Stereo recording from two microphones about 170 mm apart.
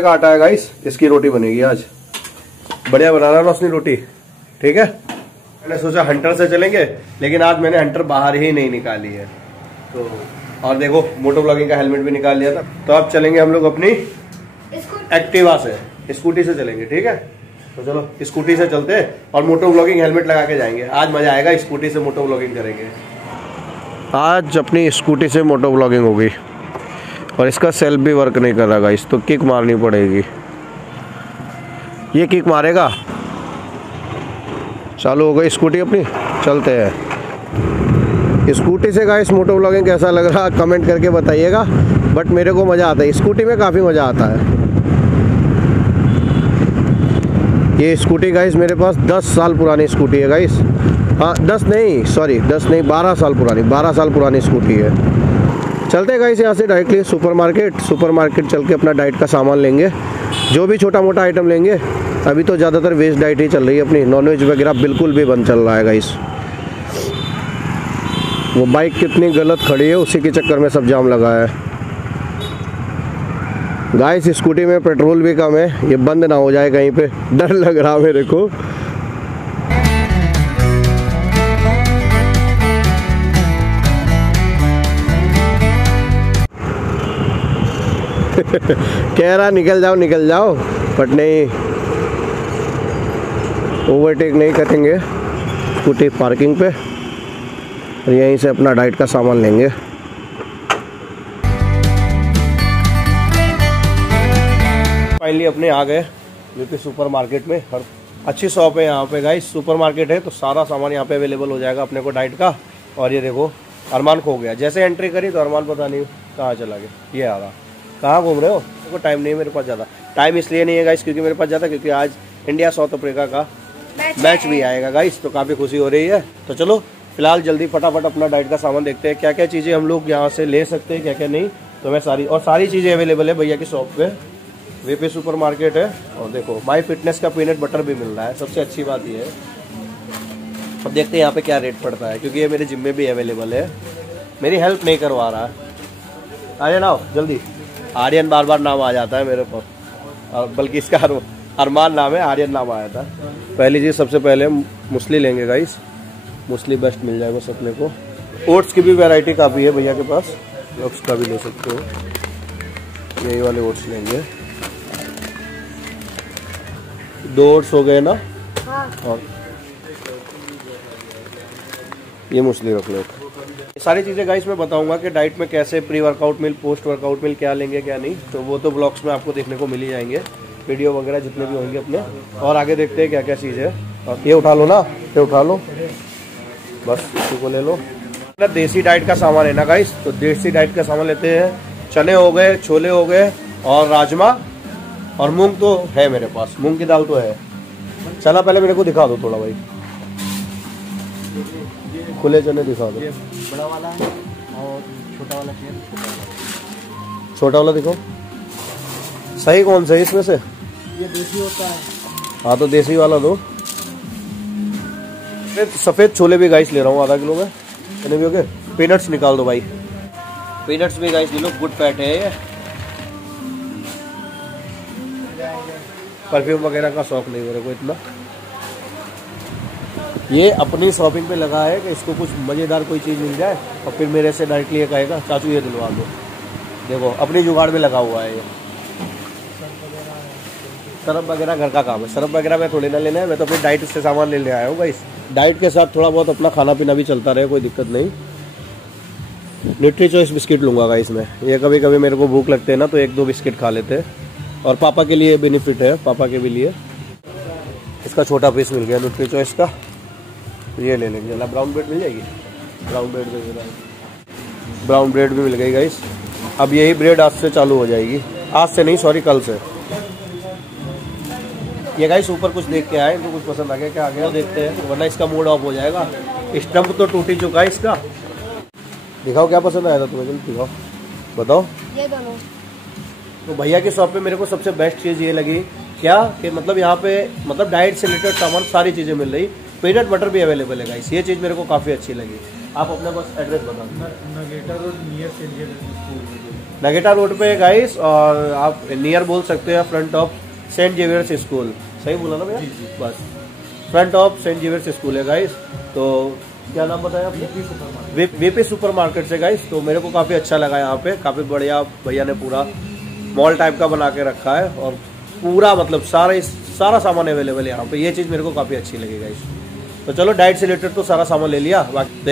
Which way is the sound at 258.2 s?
15° left (ahead or behind).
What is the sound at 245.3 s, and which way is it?
Speech, 30° left (ahead or behind).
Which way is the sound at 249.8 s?
40° left (ahead or behind).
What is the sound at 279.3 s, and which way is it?
A man's voice, 25° left (ahead or behind).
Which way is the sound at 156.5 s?
30° left (ahead or behind).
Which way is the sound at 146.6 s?
5° left (ahead or behind).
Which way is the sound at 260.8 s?
10° left (ahead or behind).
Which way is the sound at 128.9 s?
Centre (ahead or behind).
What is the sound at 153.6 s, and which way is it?
A man's voice, 10° left (ahead or behind).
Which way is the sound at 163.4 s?
25° left (ahead or behind).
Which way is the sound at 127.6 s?
20° left (ahead or behind).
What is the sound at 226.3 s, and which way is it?
Speech, 10° left (ahead or behind).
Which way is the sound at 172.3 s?
20° left (ahead or behind).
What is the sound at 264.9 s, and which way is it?
Speech, 10° left (ahead or behind).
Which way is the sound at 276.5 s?
5° left (ahead or behind).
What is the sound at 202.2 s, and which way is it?
A man's voice, 25° left (ahead or behind).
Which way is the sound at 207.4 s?
20° left (ahead or behind).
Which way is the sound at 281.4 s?
15° left (ahead or behind).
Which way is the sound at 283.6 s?
15° right (ahead or behind).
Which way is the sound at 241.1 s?
Centre (ahead or behind).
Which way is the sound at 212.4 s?
15° left (ahead or behind).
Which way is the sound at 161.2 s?
10° left (ahead or behind).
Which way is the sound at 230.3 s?
30° left (ahead or behind).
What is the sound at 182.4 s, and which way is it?
A man's voice, 5° left (ahead or behind).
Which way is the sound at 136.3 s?
10° right (ahead or behind).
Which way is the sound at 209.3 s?
20° left (ahead or behind).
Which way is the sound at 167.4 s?
40° left (ahead or behind).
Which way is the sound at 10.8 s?
Centre (ahead or behind).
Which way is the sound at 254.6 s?
35° left (ahead or behind).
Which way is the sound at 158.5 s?
5° left (ahead or behind).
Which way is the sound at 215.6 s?
10° left (ahead or behind).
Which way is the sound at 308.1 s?
10° right (ahead or behind).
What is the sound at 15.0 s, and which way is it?
A man's voice, 5° left (ahead or behind).